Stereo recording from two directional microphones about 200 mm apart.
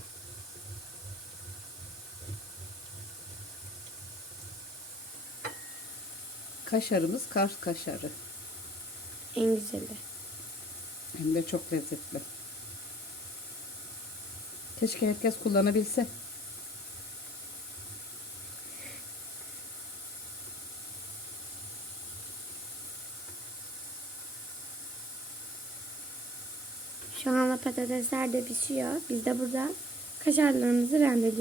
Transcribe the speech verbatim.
Kaşarımız Kars kaşarı. En güzeli. Hem de çok lezzetli. Keşke herkes kullanabilse. Şu anda patatesler de pişiyor. Biz de burada kaşarlarımızı rendeliyoruz.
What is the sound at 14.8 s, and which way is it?
Speech, 50° left (ahead or behind).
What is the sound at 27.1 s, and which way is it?
Speech, centre (ahead or behind).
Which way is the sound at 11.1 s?
55° left (ahead or behind).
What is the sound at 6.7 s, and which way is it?
Speech, 50° left (ahead or behind).